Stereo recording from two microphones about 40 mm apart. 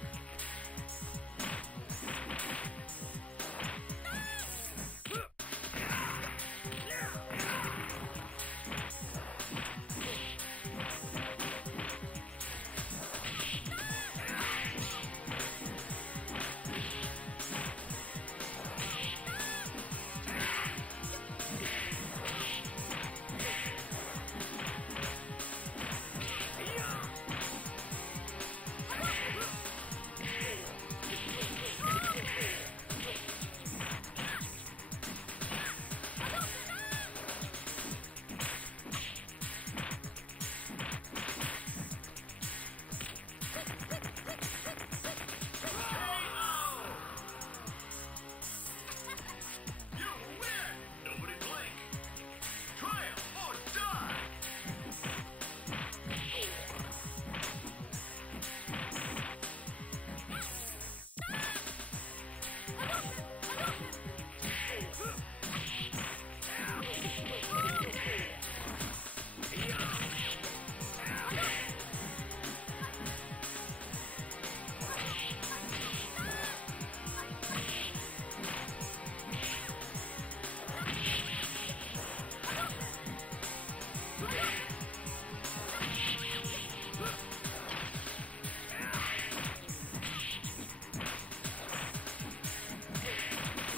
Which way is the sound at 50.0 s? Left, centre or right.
Left.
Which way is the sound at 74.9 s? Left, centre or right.
Left.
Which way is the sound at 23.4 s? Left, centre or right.
Left.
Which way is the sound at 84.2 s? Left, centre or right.
Left.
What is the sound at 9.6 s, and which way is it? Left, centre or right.
Music, left.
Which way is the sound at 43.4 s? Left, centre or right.
Left.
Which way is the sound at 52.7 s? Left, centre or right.
Left.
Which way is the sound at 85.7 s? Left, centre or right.
Left.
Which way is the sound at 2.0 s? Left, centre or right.
Left.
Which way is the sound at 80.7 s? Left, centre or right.
Left.